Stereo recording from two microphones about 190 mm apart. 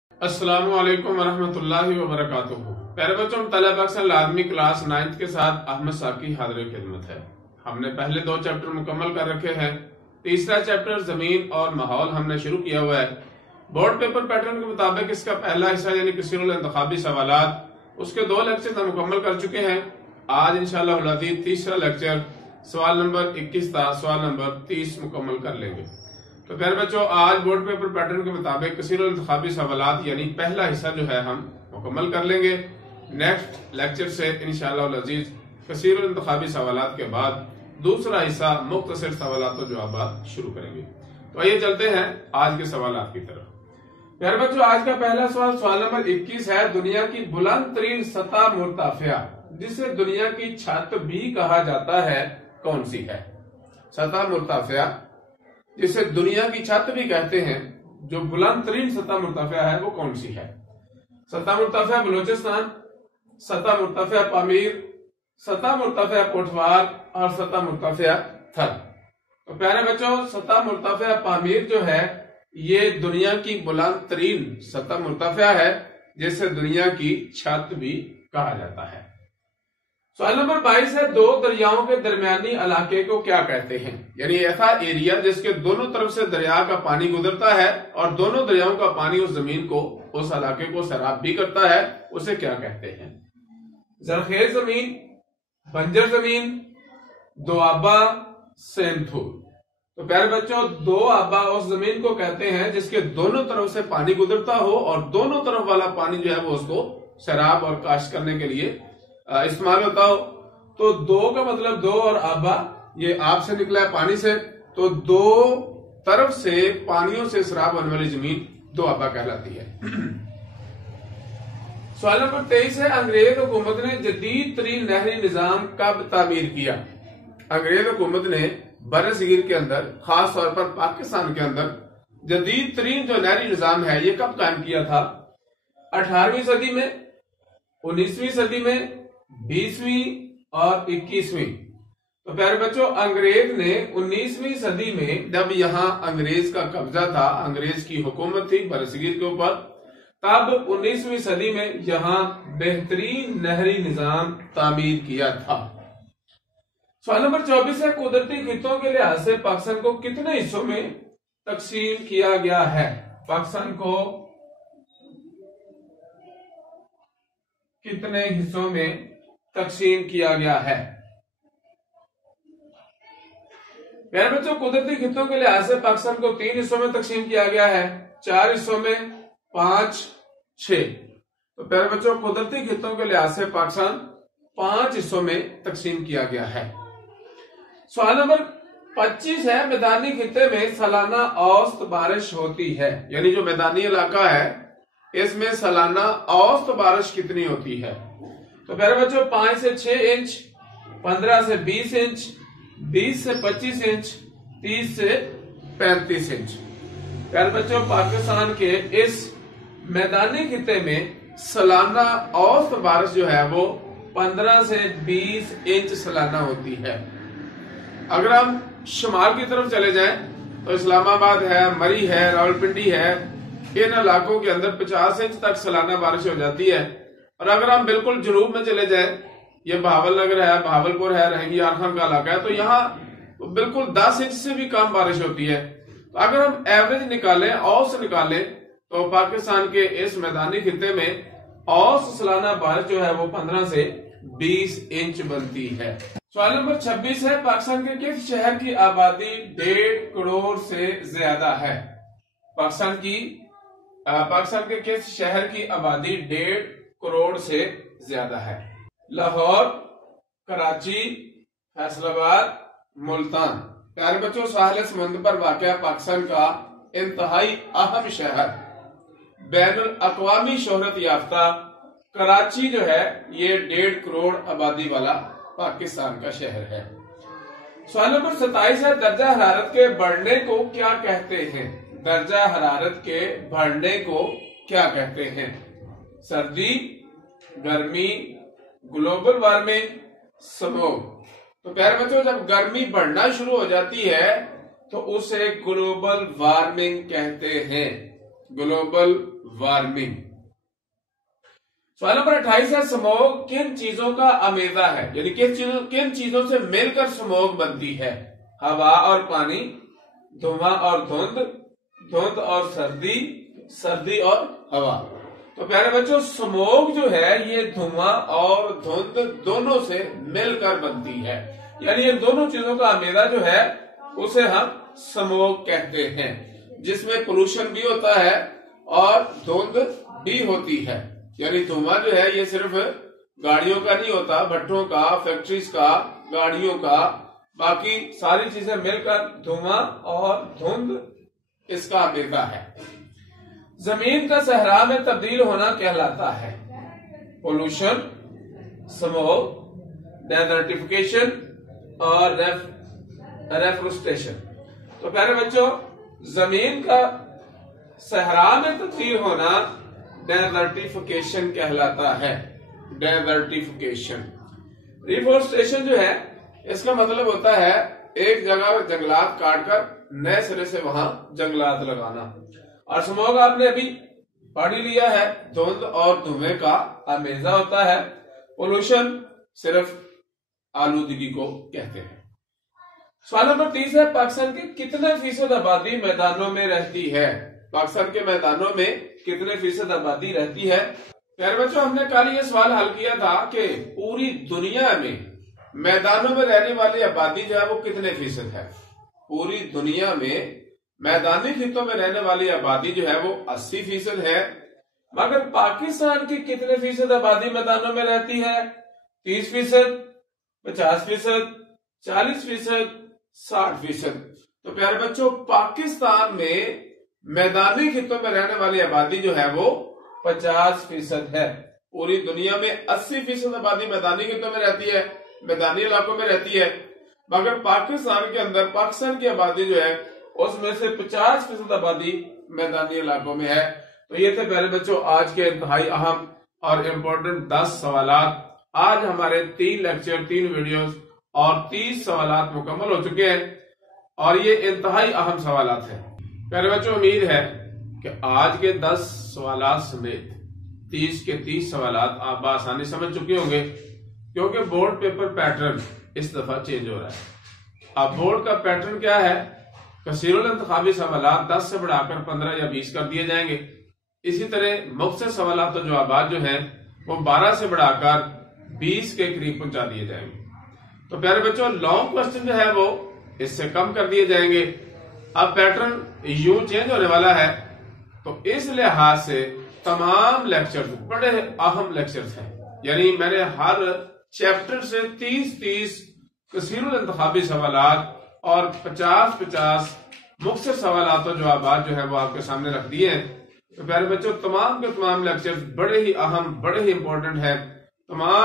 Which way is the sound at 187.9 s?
Centre (ahead or behind).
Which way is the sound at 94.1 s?
Centre (ahead or behind).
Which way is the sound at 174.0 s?
5° left (ahead or behind).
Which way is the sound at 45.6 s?
Centre (ahead or behind).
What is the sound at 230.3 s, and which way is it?
A man's voice, 5° left (ahead or behind).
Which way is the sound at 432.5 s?
30° left (ahead or behind).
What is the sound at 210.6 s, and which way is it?
Speech, centre (ahead or behind).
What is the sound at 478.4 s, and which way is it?
A man's voice, 5° left (ahead or behind).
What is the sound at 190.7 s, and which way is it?
Speech, centre (ahead or behind).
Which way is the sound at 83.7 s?
10° left (ahead or behind).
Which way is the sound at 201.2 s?
Centre (ahead or behind).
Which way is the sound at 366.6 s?
35° left (ahead or behind).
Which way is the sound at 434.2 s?
20° left (ahead or behind).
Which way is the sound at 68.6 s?
10° left (ahead or behind).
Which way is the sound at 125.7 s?
10° left (ahead or behind).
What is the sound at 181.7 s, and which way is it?
A man's voice, 15° left (ahead or behind).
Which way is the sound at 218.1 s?
5° left (ahead or behind).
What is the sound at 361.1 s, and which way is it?
Speech, 35° left (ahead or behind).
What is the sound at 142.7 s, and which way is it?
A man's voice, centre (ahead or behind).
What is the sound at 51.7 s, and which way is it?
Speech, 10° left (ahead or behind).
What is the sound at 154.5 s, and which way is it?
A man's voice, 5° left (ahead or behind).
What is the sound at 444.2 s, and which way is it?
A man's voice, 5° left (ahead or behind).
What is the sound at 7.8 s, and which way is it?
A man's voice, centre (ahead or behind).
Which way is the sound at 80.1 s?
Centre (ahead or behind).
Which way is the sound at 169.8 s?
10° left (ahead or behind).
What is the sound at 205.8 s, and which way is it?
A man's voice, 10° left (ahead or behind).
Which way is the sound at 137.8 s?
Centre (ahead or behind).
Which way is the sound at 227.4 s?
5° left (ahead or behind).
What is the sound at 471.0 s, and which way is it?
A man's voice, 5° left (ahead or behind).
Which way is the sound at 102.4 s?
Centre (ahead or behind).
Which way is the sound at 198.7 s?
Centre (ahead or behind).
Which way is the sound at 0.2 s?
Centre (ahead or behind).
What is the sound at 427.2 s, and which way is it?
A man's voice, 25° left (ahead or behind).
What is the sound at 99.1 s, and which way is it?
A man's voice, 10° left (ahead or behind).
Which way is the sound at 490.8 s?
5° left (ahead or behind).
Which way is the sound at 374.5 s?
25° left (ahead or behind).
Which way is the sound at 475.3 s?
5° left (ahead or behind).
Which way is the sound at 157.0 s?
Centre (ahead or behind).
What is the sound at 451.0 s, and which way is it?
A man's voice, centre (ahead or behind).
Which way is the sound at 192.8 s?
5° left (ahead or behind).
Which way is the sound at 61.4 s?
Centre (ahead or behind).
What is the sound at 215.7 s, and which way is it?
A man's voice, centre (ahead or behind).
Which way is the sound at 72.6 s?
Centre (ahead or behind).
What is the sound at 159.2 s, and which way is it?
A man's voice, centre (ahead or behind).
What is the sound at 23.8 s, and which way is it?
A man's voice, centre (ahead or behind).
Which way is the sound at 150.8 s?
Centre (ahead or behind).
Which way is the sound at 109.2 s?
10° left (ahead or behind).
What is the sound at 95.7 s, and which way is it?
A man's voice, centre (ahead or behind).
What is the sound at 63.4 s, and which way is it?
A man's voice, centre (ahead or behind).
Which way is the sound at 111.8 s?
Centre (ahead or behind).